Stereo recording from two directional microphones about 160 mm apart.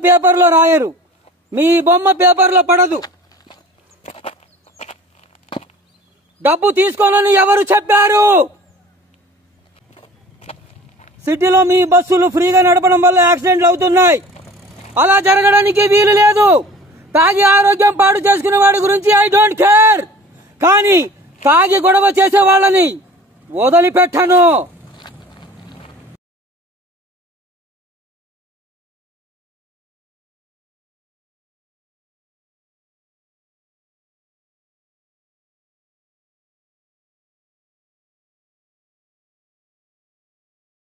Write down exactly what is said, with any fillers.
పేపర్లో రాయరు, మీ బొమ్మ పేపర్లో పడదు. డబ్బు తీసుకోనని ఎవరు చెప్పారు? సిటీలో మీ బస్సులు ఫ్రీగా నడపడం వల్ల యాక్సిడెంట్లు అవుతున్నాయి. అలా జరగడానికి వీలు లేదు. తాగి ఆరోగ్యం పాడు చేసుకునే వాడి గురించి ఐ డోంట్ కేర్. కానీ తాగి గొడవ చేసే వాళ్ళని వదిలిపెట్టను.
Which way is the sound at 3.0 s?
25° left (ahead or behind).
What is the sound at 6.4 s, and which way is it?
A man's voice, 10° right (ahead or behind).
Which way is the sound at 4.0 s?
40° left (ahead or behind).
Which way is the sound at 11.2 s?
15° right (ahead or behind).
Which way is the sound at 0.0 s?
15° right (ahead or behind).